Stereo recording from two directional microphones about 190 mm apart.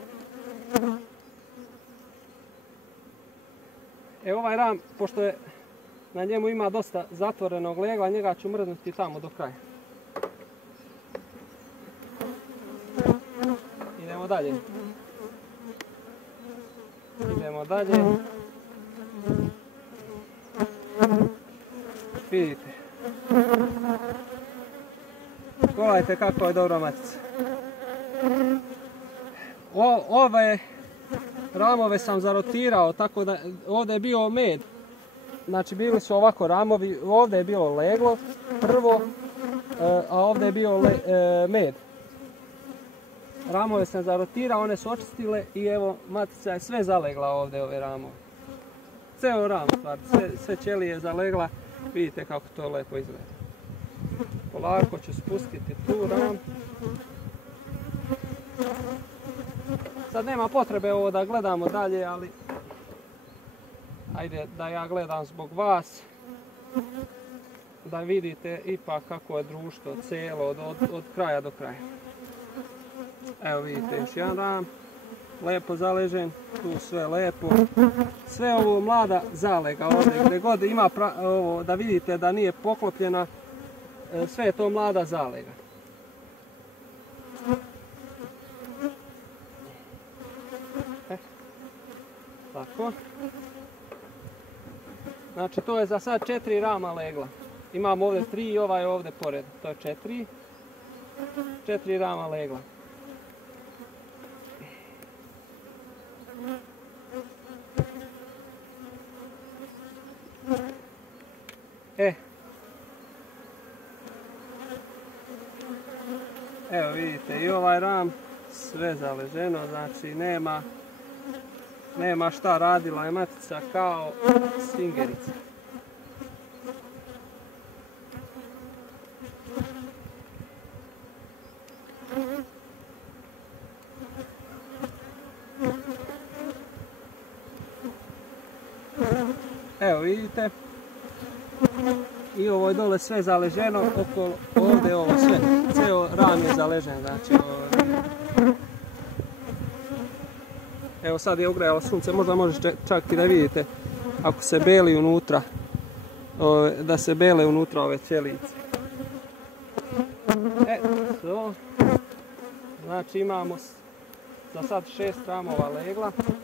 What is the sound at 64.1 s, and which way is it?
Speech, centre (ahead or behind).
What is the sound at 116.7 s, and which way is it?
Bee, 15° left (ahead or behind).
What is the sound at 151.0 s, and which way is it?
A man's voice, 15° left (ahead or behind).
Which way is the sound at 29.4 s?
20° left (ahead or behind).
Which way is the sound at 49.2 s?
5° left (ahead or behind).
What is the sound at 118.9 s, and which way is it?
A man's voice, 10° left (ahead or behind).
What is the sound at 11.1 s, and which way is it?
Bee, 5° left (ahead or behind).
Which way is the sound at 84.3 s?
Centre (ahead or behind).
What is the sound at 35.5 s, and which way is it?
Speech, 20° left (ahead or behind).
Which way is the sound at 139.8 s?
15° left (ahead or behind).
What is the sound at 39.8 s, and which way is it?
A man's voice, 25° left (ahead or behind).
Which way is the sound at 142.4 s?
20° left (ahead or behind).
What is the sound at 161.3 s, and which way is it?
Bee, centre (ahead or behind).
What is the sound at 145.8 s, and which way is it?
Speech, 25° left (ahead or behind).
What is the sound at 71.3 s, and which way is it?
Speech, 5° left (ahead or behind).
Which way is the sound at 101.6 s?
Centre (ahead or behind).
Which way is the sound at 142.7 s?
15° left (ahead or behind).